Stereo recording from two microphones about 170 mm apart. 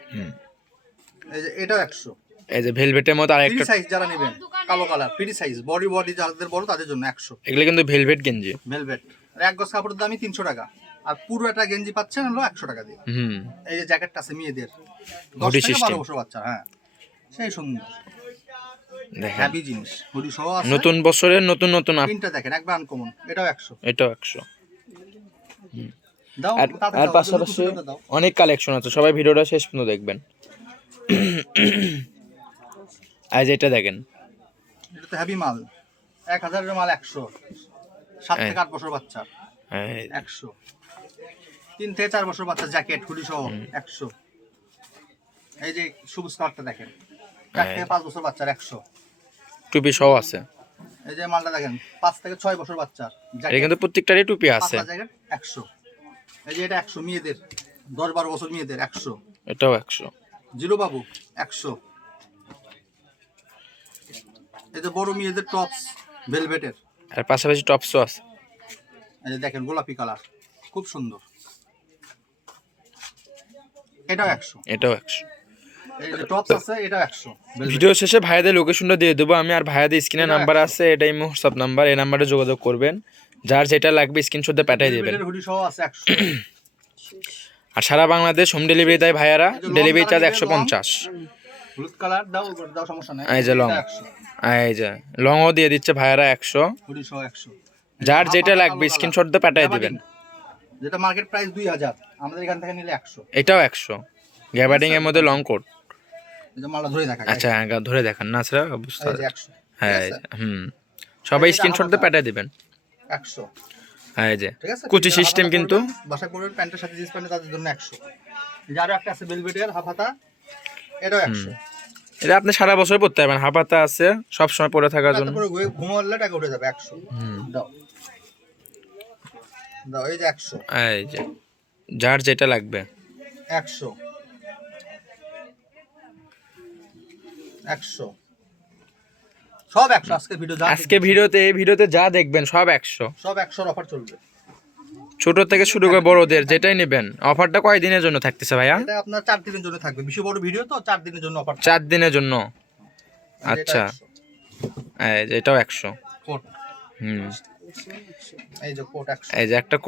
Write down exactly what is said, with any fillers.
এই যে এটাও একশো। এই যে ভেলভেটের মতো আরেকটা সাইজ যারা নেবেন কালো colour free size body body যাদের বড় তাদের জন্য একশো। এগুলো কিন্তু ভেলভেট গেঞ্জি, ভেলভেট এক গজ কাপড়ের দামই তিনশো টাকা, আর পুরো একটা গেঞ্জি পাচ্ছেন হলো একশো টাকা দিয়ে। হুম এই যে জ্যাকেটটা আছে মেয়েদের দশ থেকে বারো বছর বাচ্চা, হ্যাঁ সেই সুন্দর দেখেন জিনিস হুডি সহ আছে। নতুন বছরের নতুন নতুন প্রিন্টটা দেখেন একবার আনকমন, এটাও একশো, এটাও একশো। দাও আর পাশাপাশি অনেক কালেকশন আছে, সবাই ভিডিওটা শেষ পর্যন্ত দেখবেন। আজ এটা দেখেন, এটা তো হেভি মাল, এক হাজারের মাল একশো, সাত থেকে আট বছর বাচ্চা একশো, তিন থেকে চার বছর বাচ্চা জ্যাকেট হুডি সহ একশো। এই যে সবুজ কালারটা দেখেন, চার থেকে পাঁচ বছর বাচ্চার একশো, টুপি সহ আছে। এই যে মালটা দেখেন পাঁচ থেকে ছয় বছর বাচ্চার, এটা কিন্তু প্রত্যেকটারই টুপি আছে, জ্যাকেট একশো। এই যে এটা একশো মেয়েদের দশ বারো বছর মেয়েদের একশো, এটাও একশো। জিরো বাবু একশো। এই যে বড় মেয়েদের টপস ভেলভেটের, আর পাশাপাশি টপসও আছে। এই যে দেখেন গোলাপি কালার খুব সুন্দর, এটাও একশো, এটাও একশো। এই যে টপস আছে এটাও একশো। ভিডিও শেষে ভাইয়াদের লোকেশনটা দিয়ে দেবো আমি, আর ভাইয়াদের স্ক্রিনে নাম্বার আছে, এটাই হোয়াটসঅ্যাপ নাম্বার, এই নাম্বারে যোগাযোগ করবেন, যার যেটা লাগবে স্ক্রিনশট দিয়ে পাঠিয়ে দিবেন। হুডি সহ আছে একশো। আর সারা বাংলাদেশ হোম ডেলিভারি দেয় ভাইয়ারা, ডেলিভারি চার্জ একশো পঞ্চাশ। হলুদ কালার দাও দাও সমস্যা নাই। এই যে লং, এই যে লংও দিয়ে দিচ্ছে ভাইয়ারা একশো, হুডি সহ একশো। যার যেটা লাগবে স্ক্রিনশট দিয়ে পাঠিয়ে দিবেন। যেটা মার্কেট প্রাইস দুই হাজার, আমাদের এখান থেকে নিলে একশো, এটাও একশো। গ্যাবার্ডিং এর মধ্যে লং কোট, এই যে মালটা ধরে দেখা, আচ্ছা ধরে দেখান না স্যার অবস্থা, হ্যাঁ হুম সবাই স্ক্রিনশট দিয়ে পাঠিয়ে দিবেন একশো। এই যে কুচি সিস্টেম কিন্তু বাসা পড়বেন প্যান্টের সাথে জিন্স প্যান্টে তাদের জন্য একশো। যারা একটা আছে ভেলভেটের হাফ হাতা, এটাও একশো। এটা আপনি সারা বছর পরতে পারবেন, হাফ হাতা আছে সব সময় পরে থাকার জন্য, তারপরে ঘুমালে টাকা উঠে যাবে একশো। দাও দাও এই যে একশো। এই যে যার যেটা লাগবে একশো, একশো সব একশো। আজকে ভিডিও আজকে ভিডিওতে এই ভিডিওতে যা দেখবেন সব একশো, সব একশোর অফার চলবে, ছোট থেকে শুরু করে বড়দের যেটাই নেবেন। অফারটা কয় দিনের জন্য থাকতেছে ভাইয়া? এটা আপনার চার দিনের জন্য থাকবে, বেশি বড় ভিডিও তো চার দিনের জন্য অফার, চার দিনের জন্য। আচ্ছা এই যে এটাও একশো কোট, হুম এই যে কোট একশো। এই যে একটা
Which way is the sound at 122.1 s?
Centre (ahead or behind).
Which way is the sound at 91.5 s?
Centre (ahead or behind).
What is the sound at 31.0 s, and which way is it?
Throat clearing, 15° left (ahead or behind).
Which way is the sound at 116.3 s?
15° right (ahead or behind).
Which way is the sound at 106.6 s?
15° right (ahead or behind).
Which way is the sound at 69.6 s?
20° right (ahead or behind).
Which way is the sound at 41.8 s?
5° right (ahead or behind).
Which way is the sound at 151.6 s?
Centre (ahead or behind).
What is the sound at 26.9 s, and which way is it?
Speech, 20° left (ahead or behind).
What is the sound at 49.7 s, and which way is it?
Speech, centre (ahead or behind).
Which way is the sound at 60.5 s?
10° right (ahead or behind).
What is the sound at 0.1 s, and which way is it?
A man's voice, centre (ahead or behind).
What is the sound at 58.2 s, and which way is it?
Speech, 15° right (ahead or behind).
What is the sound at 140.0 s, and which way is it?
A man's voice, 5° left (ahead or behind).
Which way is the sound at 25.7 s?
10° left (ahead or behind).